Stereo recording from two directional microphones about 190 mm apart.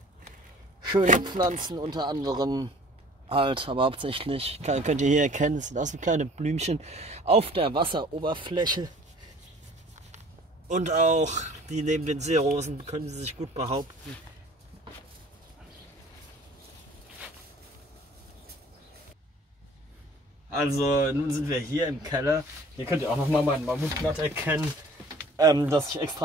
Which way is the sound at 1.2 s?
20° right (ahead or behind).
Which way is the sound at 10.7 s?
40° right (ahead or behind).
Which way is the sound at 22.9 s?
5° right (ahead or behind).